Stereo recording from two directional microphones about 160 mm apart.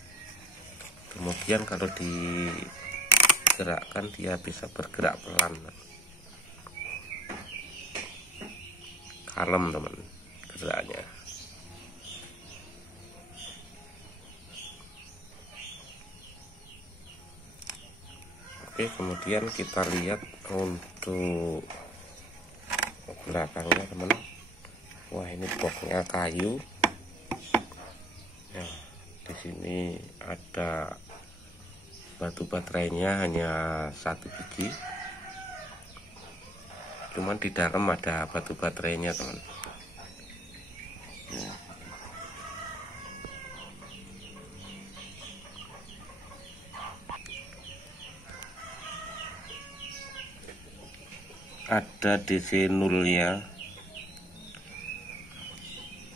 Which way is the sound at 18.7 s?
Centre (ahead or behind).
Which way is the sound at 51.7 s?
10° left (ahead or behind).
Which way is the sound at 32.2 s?
5° left (ahead or behind).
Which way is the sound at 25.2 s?
5° left (ahead or behind).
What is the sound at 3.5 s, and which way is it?
Speech, 20° left (ahead or behind).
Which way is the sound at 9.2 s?
10° left (ahead or behind).